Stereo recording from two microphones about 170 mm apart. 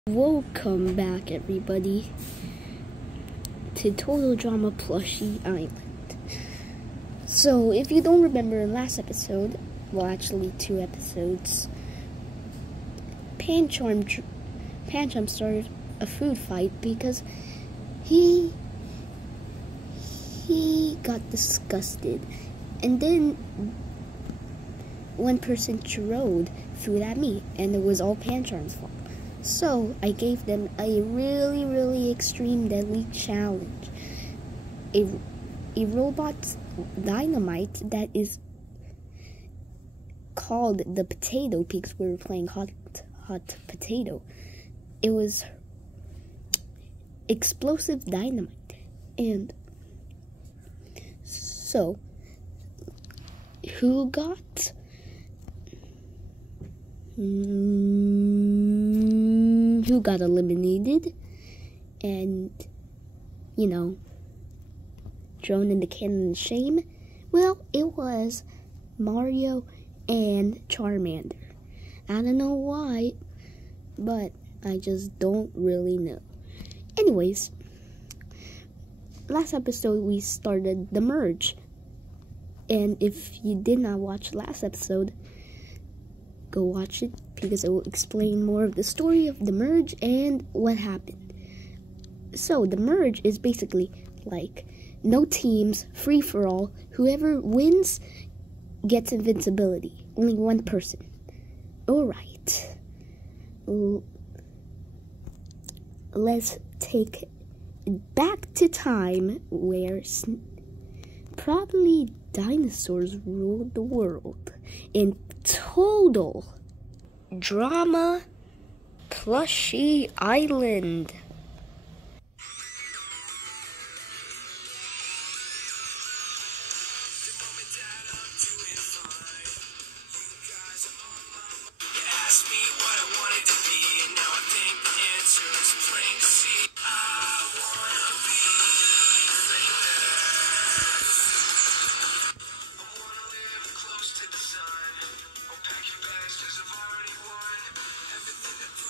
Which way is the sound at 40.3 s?
10° right (ahead or behind).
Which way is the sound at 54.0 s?
10° right (ahead or behind).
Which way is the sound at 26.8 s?
10° right (ahead or behind).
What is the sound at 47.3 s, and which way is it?
A woman's voice, 10° right (ahead or behind).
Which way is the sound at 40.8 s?
10° right (ahead or behind).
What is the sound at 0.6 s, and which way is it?
A woman's voice, 5° right (ahead or behind).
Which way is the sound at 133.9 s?
15° left (ahead or behind).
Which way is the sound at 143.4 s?
25° left (ahead or behind).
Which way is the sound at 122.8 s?
15° left (ahead or behind).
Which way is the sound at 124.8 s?
45° right (ahead or behind).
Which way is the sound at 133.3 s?
45° right (ahead or behind).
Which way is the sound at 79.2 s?
15° right (ahead or behind).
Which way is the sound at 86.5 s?
15° right (ahead or behind).